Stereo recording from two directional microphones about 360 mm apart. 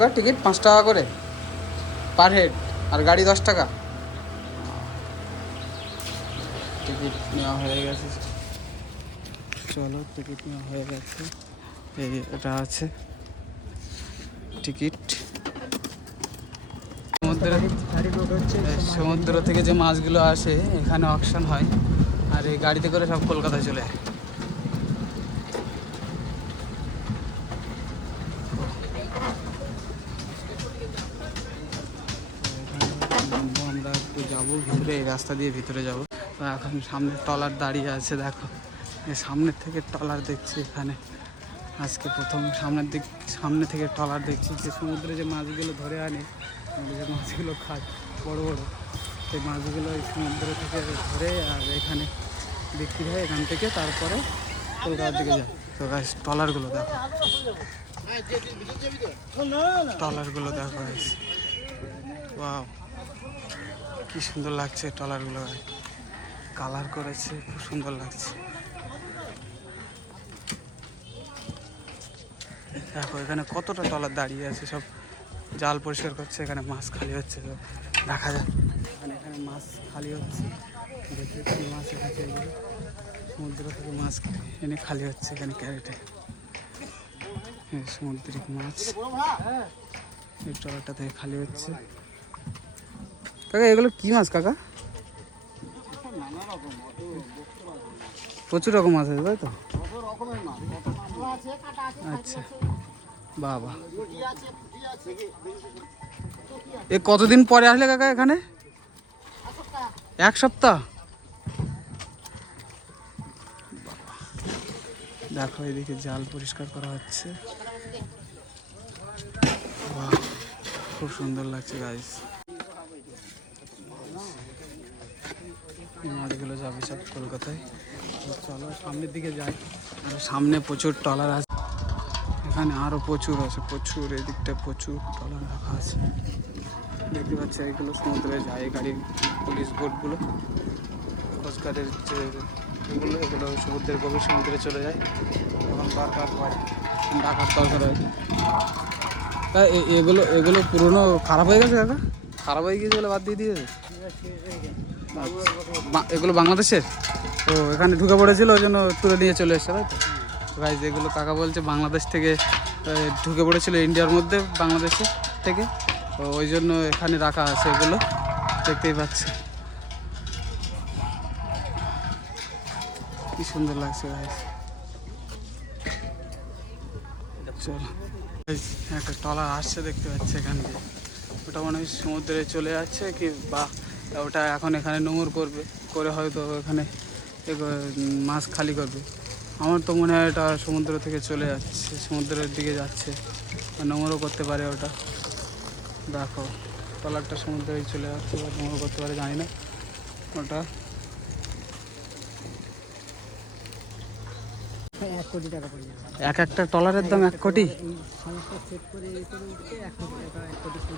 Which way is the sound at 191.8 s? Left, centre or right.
Right.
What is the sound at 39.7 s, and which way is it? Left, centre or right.
Speech, centre.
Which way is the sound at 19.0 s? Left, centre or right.
Centre.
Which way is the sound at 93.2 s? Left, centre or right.
Centre.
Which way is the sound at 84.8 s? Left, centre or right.
Centre.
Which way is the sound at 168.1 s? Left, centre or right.
Centre.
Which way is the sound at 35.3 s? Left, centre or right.
Centre.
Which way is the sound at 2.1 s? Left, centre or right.
Centre.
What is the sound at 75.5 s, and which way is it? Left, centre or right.
Speech, centre.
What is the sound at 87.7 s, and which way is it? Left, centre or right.
Speech, centre.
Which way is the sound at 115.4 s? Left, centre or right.
Centre.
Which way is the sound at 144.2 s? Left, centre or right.
Right.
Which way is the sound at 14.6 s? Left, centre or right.
Centre.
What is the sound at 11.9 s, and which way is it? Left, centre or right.
Speech, centre.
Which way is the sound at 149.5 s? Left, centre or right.
Centre.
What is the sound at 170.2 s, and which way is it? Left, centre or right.
Vehicle, centre.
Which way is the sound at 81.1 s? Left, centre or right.
Right.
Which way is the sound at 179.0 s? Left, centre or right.
Centre.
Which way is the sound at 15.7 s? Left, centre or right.
Left.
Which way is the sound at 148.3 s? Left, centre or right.
Centre.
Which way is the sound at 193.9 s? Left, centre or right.
Centre.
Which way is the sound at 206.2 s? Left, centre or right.
Centre.